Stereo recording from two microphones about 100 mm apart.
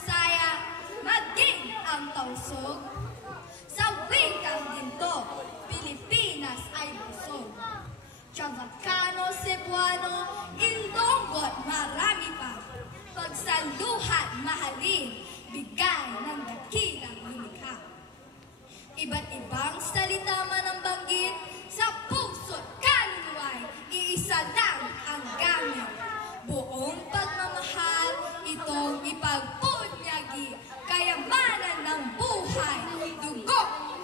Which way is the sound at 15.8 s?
35° left (ahead or behind).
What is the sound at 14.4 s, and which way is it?
A woman's voice, 45° left (ahead or behind).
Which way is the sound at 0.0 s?
25° left (ahead or behind).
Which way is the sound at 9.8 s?
25° left (ahead or behind).